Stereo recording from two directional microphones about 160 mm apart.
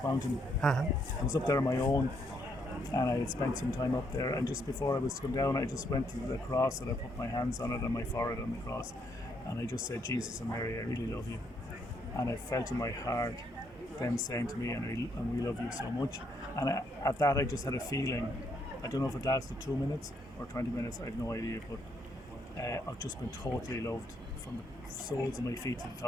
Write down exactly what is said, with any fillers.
fountain. Uh-huh. I was up there on my own, and I had spent some time up there, and just before I was to come down, I just went to the cross and I put my hands on it and my forehead on the cross, and I just said, Jesus and Mary, I really love you. And I felt in my heart them saying to me, and, I, and we love you so much. And I, at that I just had a feeling, I don't know if it lasted two minutes or twenty minutes, I have no idea, but uh, I've just been totally loved from the soles of my feet to the top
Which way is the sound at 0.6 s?
5° left (ahead or behind).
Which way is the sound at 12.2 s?
20° left (ahead or behind).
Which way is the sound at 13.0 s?
20° left (ahead or behind).